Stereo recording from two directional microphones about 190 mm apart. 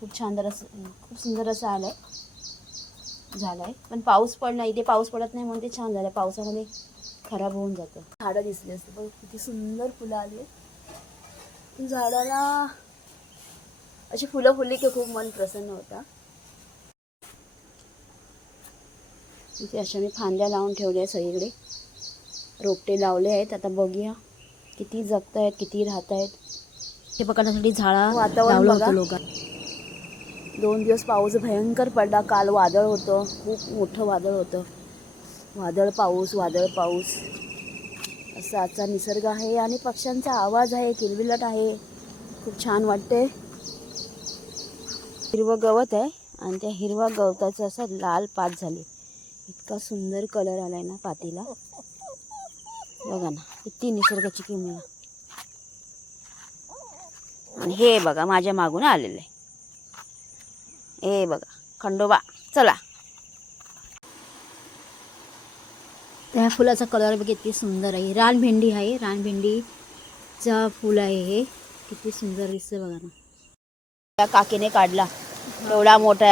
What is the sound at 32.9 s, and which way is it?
Speech, 25° left (ahead or behind).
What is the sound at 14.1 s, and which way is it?
A woman's voice, 15° left (ahead or behind).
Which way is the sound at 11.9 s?
15° left (ahead or behind).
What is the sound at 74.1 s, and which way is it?
Speech, centre (ahead or behind).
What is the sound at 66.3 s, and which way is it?
Speech, 15° left (ahead or behind).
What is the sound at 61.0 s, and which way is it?
Speech, 5° right (ahead or behind).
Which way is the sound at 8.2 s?
15° left (ahead or behind).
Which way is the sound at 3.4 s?
Centre (ahead or behind).